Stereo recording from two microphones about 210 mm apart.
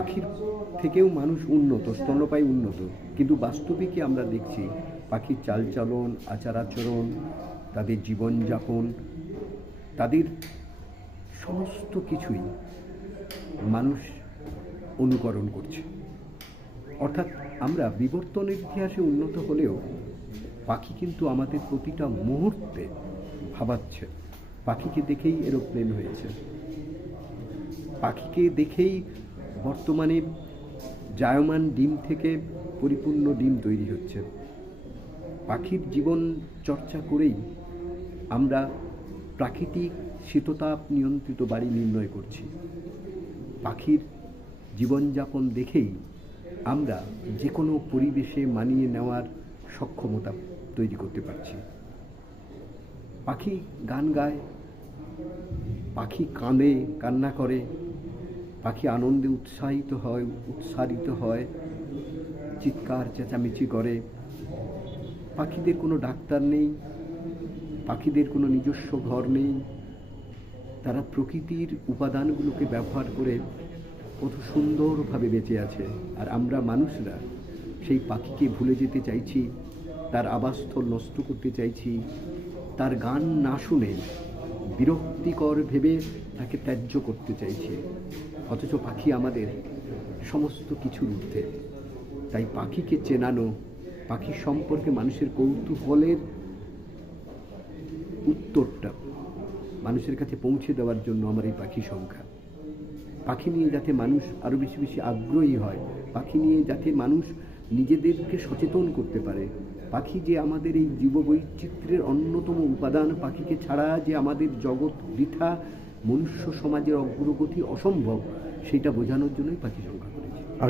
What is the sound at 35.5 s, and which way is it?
Speech, 5° right (ahead or behind).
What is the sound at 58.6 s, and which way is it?
A man's voice, 10° right (ahead or behind).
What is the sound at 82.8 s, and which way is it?
Speech, 5° right (ahead or behind).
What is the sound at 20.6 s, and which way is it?
A man's voice, 5° right (ahead or behind).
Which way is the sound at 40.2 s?
10° right (ahead or behind).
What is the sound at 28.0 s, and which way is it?
Speech, 10° right (ahead or behind).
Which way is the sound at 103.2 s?
10° right (ahead or behind).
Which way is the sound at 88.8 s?
5° right (ahead or behind).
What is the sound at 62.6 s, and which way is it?
A man's voice, 5° right (ahead or behind).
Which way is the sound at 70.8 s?
5° right (ahead or behind).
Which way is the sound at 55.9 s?
5° right (ahead or behind).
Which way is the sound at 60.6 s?
10° right (ahead or behind).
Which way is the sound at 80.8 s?
5° right (ahead or behind).